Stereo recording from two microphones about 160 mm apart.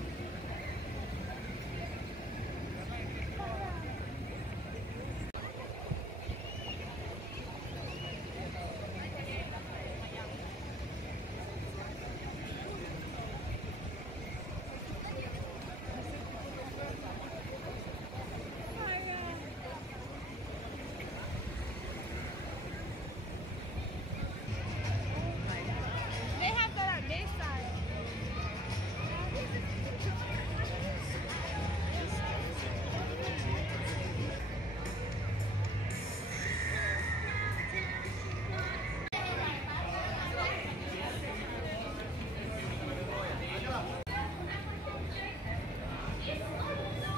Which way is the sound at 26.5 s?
35° left (ahead or behind).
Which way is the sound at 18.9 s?
35° right (ahead or behind).